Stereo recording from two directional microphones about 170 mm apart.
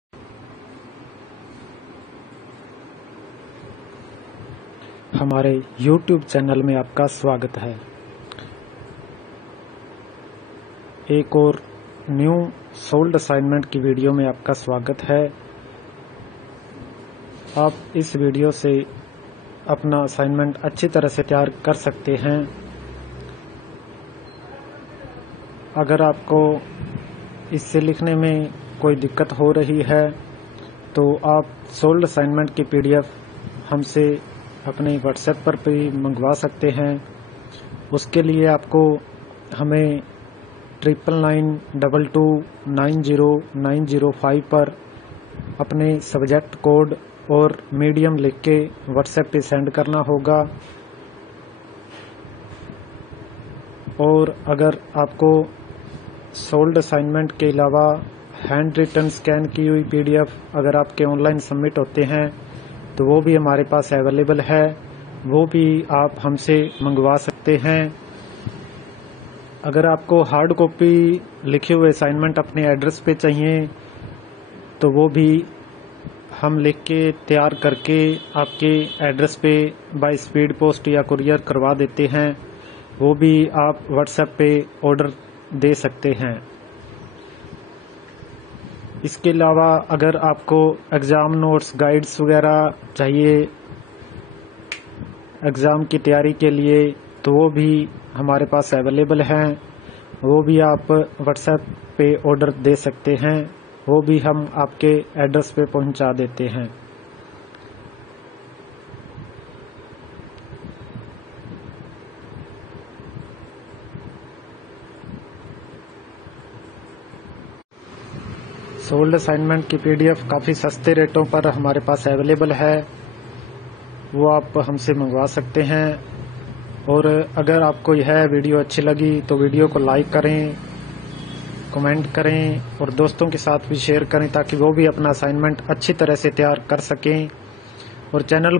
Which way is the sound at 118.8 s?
35° left (ahead or behind).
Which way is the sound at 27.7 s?
40° left (ahead or behind).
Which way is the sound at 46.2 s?
35° left (ahead or behind).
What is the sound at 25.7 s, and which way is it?
Speech, 40° left (ahead or behind).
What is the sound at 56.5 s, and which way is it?
Speech, 35° left (ahead or behind).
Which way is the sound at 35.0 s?
35° left (ahead or behind).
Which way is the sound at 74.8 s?
35° left (ahead or behind).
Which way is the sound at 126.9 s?
40° left (ahead or behind).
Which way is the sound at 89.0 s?
35° left (ahead or behind).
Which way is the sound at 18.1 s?
40° left (ahead or behind).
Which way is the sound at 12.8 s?
40° left (ahead or behind).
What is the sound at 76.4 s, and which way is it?
Speech, 40° left (ahead or behind).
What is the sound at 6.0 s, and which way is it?
Speech, 40° left (ahead or behind).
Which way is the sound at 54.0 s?
35° left (ahead or behind).